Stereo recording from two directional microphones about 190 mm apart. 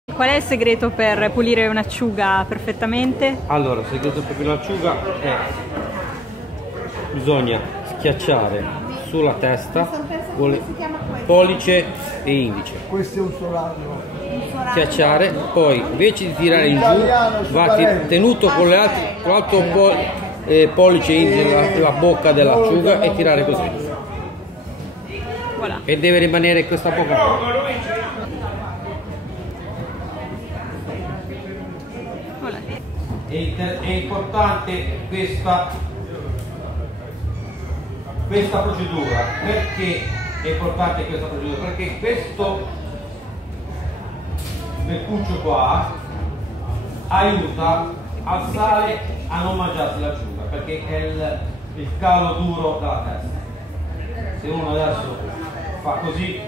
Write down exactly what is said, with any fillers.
Qual è il segreto per pulire un'acciuga perfettamente? Allora, il segreto per pulire un'acciuga è bisogna schiacciare sulla testa con le pollice e indice. Questo è un soraglio. Schiacciare, poi invece di tirare in giù va tenuto con l'altro po eh, pollice e indice la, la bocca dell'acciuga e tirare così. Voilà. E deve rimanere questa bocca. È importante questa, questa procedura. Perché è importante questa procedura? Perché questo beccuccio qua aiuta al sale a non mangiarsi l'acciuga, perché è il, il calo duro della testa. Se uno adesso fa così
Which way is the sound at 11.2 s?
45° left (ahead or behind).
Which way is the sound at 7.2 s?
35° left (ahead or behind).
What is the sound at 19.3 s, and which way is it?
Speech, 50° left (ahead or behind).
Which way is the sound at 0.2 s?
5° left (ahead or behind).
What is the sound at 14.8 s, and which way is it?
A man's voice, 45° left (ahead or behind).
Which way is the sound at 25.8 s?
50° left (ahead or behind).